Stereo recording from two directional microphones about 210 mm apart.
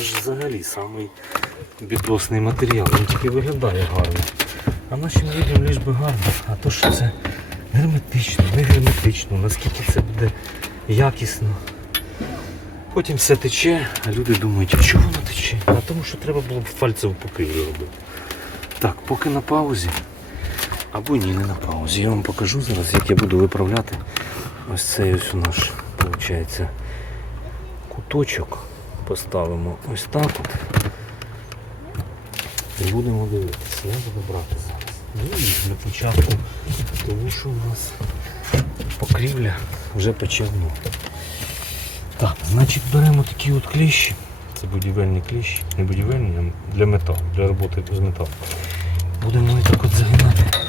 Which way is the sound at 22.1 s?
10° left (ahead or behind).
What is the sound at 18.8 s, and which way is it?
Speech, 10° left (ahead or behind).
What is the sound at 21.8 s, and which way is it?
Speech, 30° left (ahead or behind).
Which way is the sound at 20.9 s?
Centre (ahead or behind).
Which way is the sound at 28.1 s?
5° left (ahead or behind).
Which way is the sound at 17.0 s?
Centre (ahead or behind).